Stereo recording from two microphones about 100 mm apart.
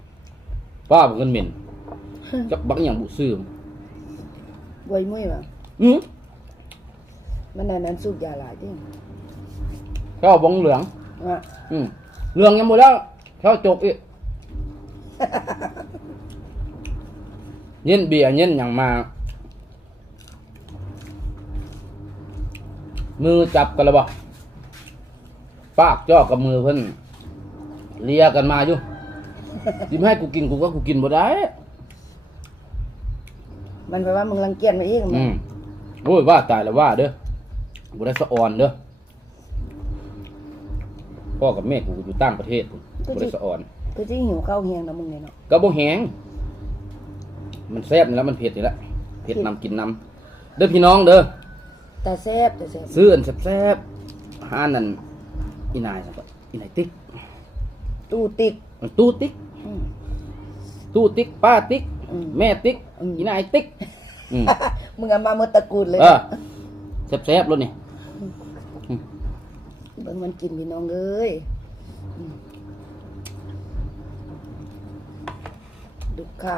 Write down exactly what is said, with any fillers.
ป้ามันเงินเหม็นจักบักอย่างบุซื้อบ่อยมุ่ยป่ะอืมมันนั่นนั้นสูบยาหลายจริงเขาบงเหลืองอ่ะอืมเหลืองยังหมดแล้วเขาจกอีกเย็นเบียร์เย็นอย่างมามือจับกันแล้วบ่ปากจ่อกับมือเพิ่นเลียกันมาอยู่ยิ้มให้กูกินกูก็กูกินบ่ได้มันแปลว่ามึงรังเกียจมาอีกอืมโอ้ยว่าตายแล้วว่าเด้อบ่ได้สะอ่อนเด้อพ่อกับแม่กูอยู่ต่างประเทศบ่ได้สะอ่อนก็สิหิวข้าวแห้งนะมึงนี่เนาะก็บ่แห้งมันแซ่บแล้วมันเผ็ดนี่แหละเผ็ดนำกินนำเด้อพี่น้องเด้อแต่แซ่บแต่แซ่บซื้ออันแซ่บๆหานั่นอีนายซั่นก็อีนายติ๊กตู้ติ๊กตู้ติ๊กตู้ติ๊กป้าติ๊กแม่ติ๊กอีนายติ๊กมึงเอามาหมดตระกูลเลยแซ่บๆแล้วนี่เบิ่งมันกินพี่น้องเอ้ยดุค่ะ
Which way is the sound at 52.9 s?
30° right (ahead or behind).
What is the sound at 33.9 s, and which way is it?
A woman's voice, 35° left (ahead or behind).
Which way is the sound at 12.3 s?
35° right (ahead or behind).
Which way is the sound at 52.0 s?
40° left (ahead or behind).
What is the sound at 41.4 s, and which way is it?
Speech, 25° right (ahead or behind).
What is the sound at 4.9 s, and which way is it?
A woman's voice, 35° left (ahead or behind).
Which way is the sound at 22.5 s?
25° right (ahead or behind).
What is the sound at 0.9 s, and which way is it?
A man's voice, 15° right (ahead or behind).